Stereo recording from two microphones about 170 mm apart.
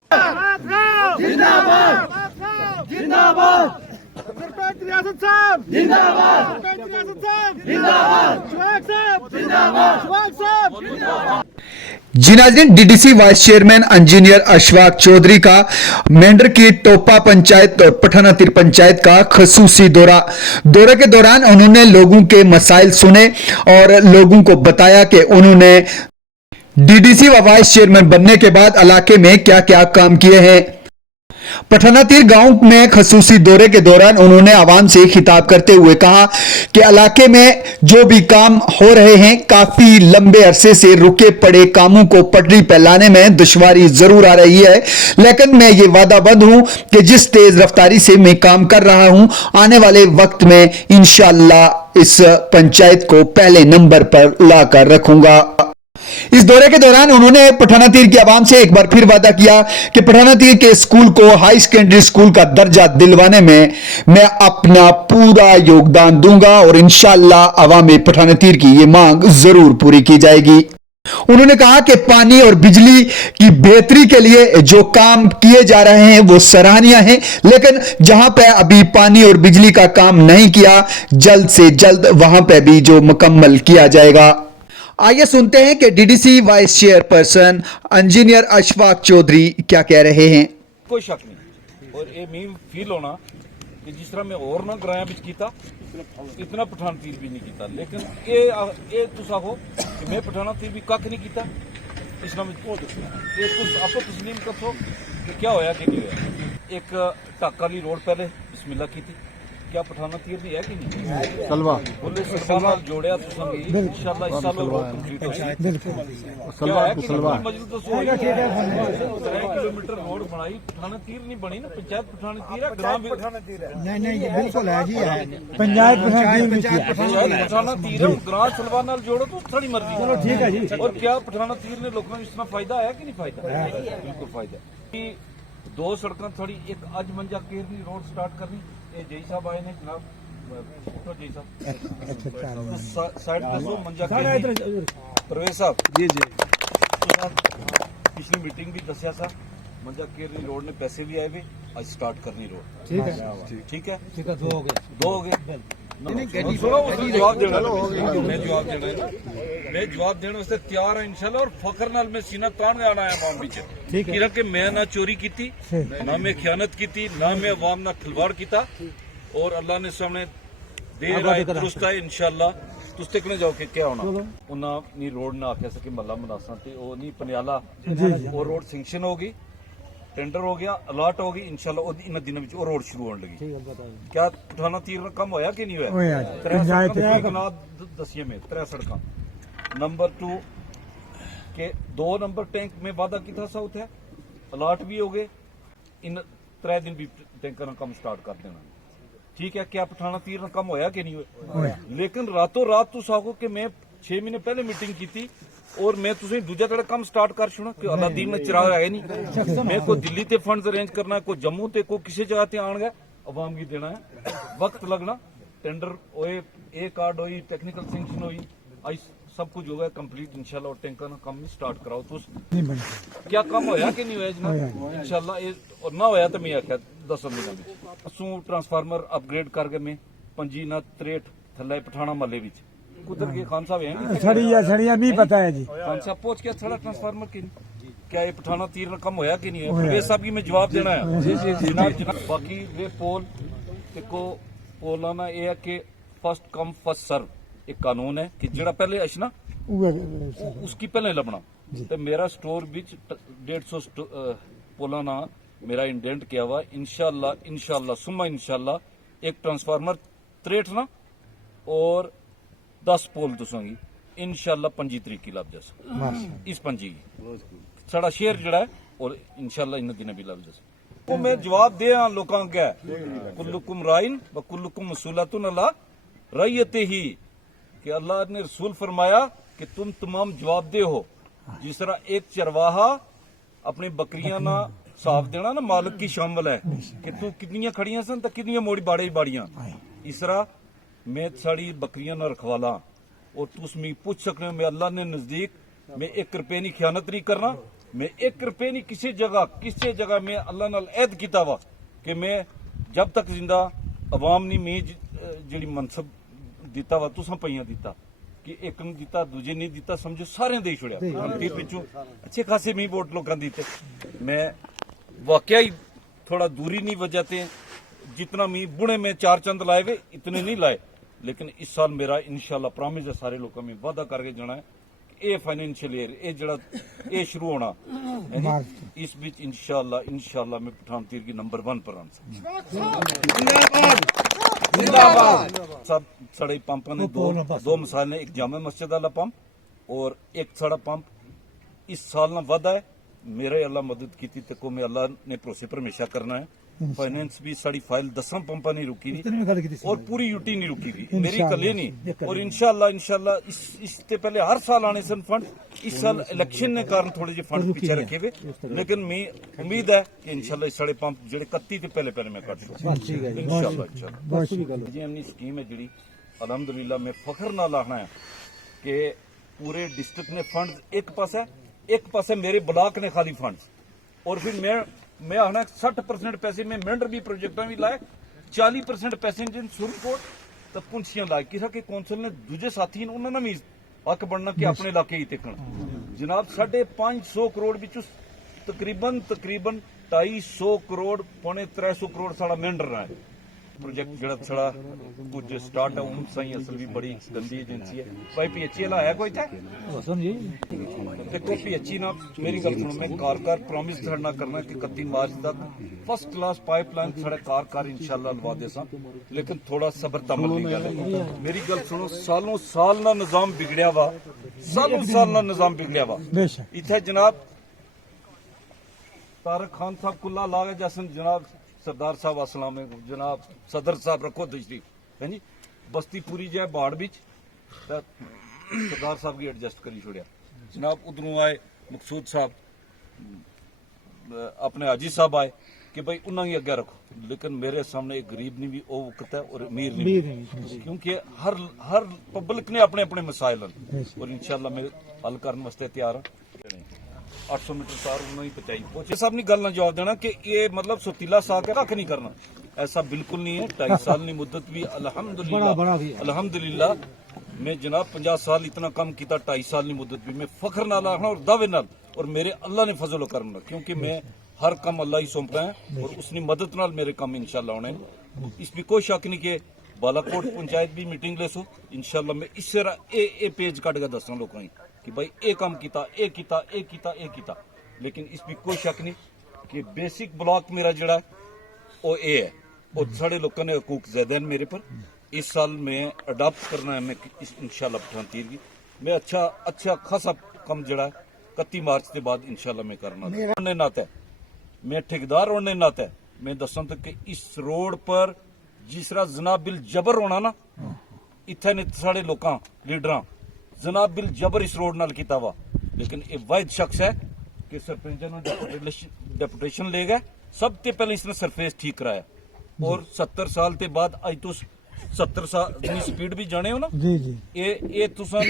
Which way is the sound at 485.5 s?
15° left (ahead or behind).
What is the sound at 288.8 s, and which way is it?
Speech, 15° left (ahead or behind).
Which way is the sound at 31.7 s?
60° right (ahead or behind).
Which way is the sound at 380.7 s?
55° left (ahead or behind).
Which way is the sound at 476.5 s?
15° left (ahead or behind).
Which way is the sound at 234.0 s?
25° right (ahead or behind).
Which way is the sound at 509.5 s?
50° left (ahead or behind).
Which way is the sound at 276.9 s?
55° left (ahead or behind).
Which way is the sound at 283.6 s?
15° left (ahead or behind).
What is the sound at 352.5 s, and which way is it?
A man's voice, 15° left (ahead or behind).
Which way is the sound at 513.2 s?
45° left (ahead or behind).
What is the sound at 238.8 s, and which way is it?
A man's voice, 10° left (ahead or behind).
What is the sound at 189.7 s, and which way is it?
Speech, 15° left (ahead or behind).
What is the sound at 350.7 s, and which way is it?
Speech, 55° left (ahead or behind).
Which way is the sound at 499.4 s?
45° left (ahead or behind).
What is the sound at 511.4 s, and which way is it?
A man's voice, 50° left (ahead or behind).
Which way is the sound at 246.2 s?
10° left (ahead or behind).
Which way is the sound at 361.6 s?
55° left (ahead or behind).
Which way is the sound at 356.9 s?
15° left (ahead or behind).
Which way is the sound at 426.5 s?
50° left (ahead or behind).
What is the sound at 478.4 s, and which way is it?
Speech, 20° left (ahead or behind).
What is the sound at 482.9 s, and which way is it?
Speech, 20° left (ahead or behind).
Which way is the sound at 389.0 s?
50° left (ahead or behind).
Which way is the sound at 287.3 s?
55° left (ahead or behind).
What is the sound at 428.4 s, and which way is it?
Speech, 45° left (ahead or behind).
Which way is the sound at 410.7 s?
35° left (ahead or behind).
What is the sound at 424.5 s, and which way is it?
A man's voice, 55° left (ahead or behind).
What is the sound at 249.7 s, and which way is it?
Speech, 30° right (ahead or behind).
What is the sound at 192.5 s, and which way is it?
Speech, 50° left (ahead or behind).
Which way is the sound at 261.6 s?
10° left (ahead or behind).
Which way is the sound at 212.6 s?
10° left (ahead or behind).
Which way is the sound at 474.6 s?
50° left (ahead or behind).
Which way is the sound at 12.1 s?
75° right (ahead or behind).